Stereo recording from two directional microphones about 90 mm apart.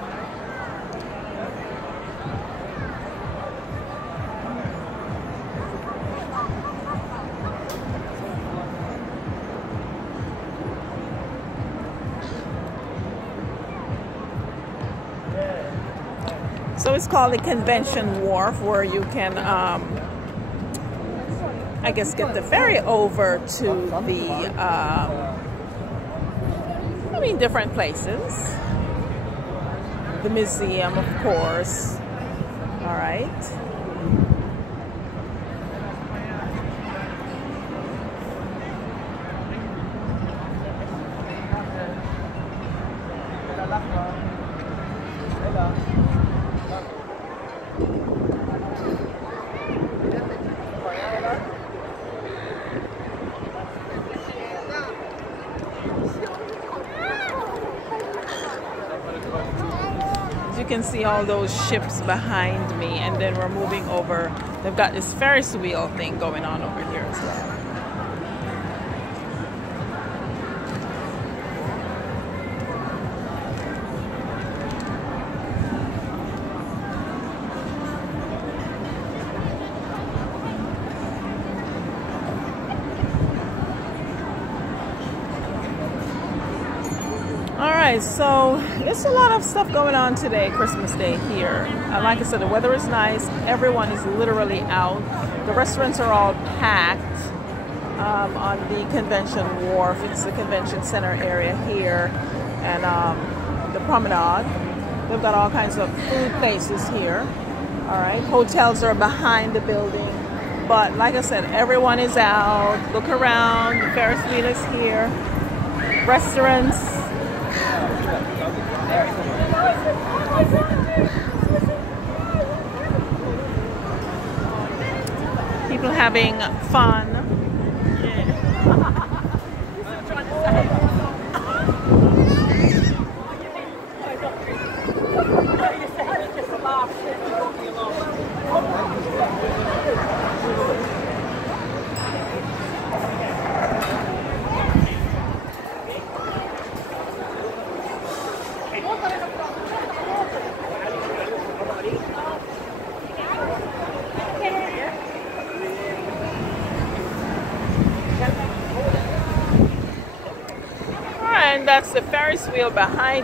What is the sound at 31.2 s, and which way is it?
Speech, 15° right (ahead or behind).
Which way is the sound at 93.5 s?
25° right (ahead or behind).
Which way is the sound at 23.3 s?
35° right (ahead or behind).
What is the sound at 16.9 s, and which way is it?
Speech, 25° right (ahead or behind).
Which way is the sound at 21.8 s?
30° right (ahead or behind).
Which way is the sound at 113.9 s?
10° right (ahead or behind).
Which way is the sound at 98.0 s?
25° right (ahead or behind).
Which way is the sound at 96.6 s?
10° right (ahead or behind).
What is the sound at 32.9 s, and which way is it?
Speech, 30° right (ahead or behind).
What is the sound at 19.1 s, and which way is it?
Speech, 20° right (ahead or behind).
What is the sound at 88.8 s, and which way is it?
Speech, 40° right (ahead or behind).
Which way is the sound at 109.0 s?
25° right (ahead or behind).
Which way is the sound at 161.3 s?
5° right (ahead or behind).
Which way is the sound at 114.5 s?
35° right (ahead or behind).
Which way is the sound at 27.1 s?
20° right (ahead or behind).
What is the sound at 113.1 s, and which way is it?
Speech, centre (ahead or behind).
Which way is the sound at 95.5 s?
35° right (ahead or behind).